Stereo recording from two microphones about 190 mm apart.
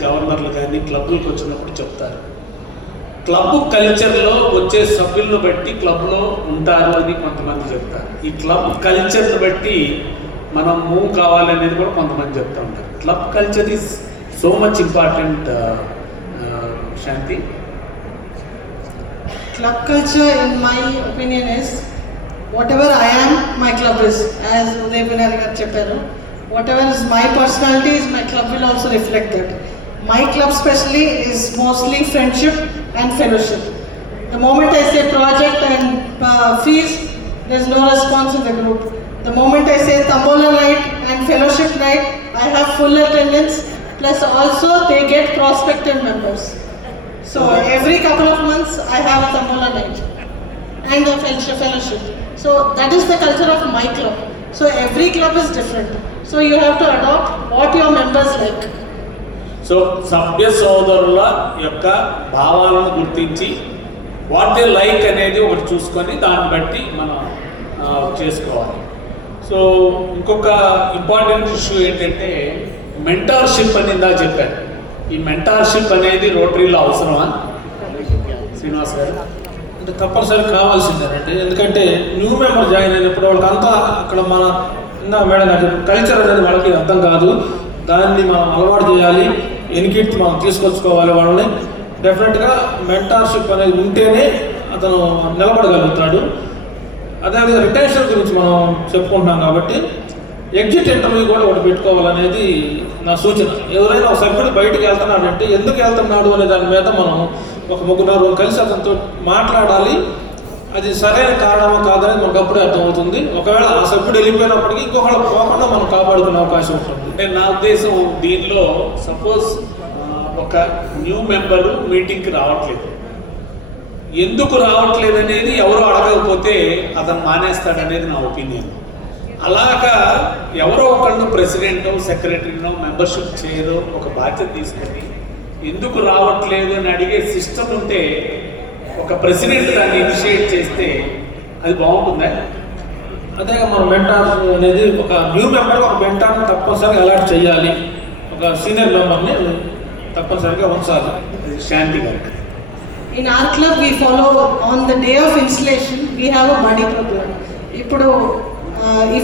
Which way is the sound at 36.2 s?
70° left (ahead or behind).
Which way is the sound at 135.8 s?
65° left (ahead or behind).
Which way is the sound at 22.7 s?
70° left (ahead or behind).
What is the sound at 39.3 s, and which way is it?
Speech, 70° left (ahead or behind).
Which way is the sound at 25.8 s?
70° left (ahead or behind).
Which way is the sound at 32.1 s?
60° left (ahead or behind).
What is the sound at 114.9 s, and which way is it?
A man's voice, 70° left (ahead or behind).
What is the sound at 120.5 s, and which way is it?
A man's voice, 70° left (ahead or behind).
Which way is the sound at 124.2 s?
70° left (ahead or behind).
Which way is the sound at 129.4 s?
70° left (ahead or behind).